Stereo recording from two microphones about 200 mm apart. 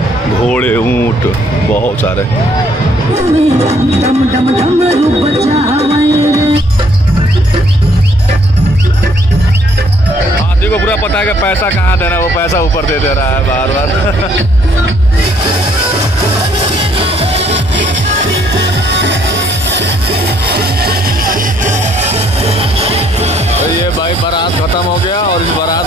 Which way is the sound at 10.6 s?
10° left (ahead or behind).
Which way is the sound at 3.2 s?
35° right (ahead or behind).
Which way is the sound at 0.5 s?
5° left (ahead or behind).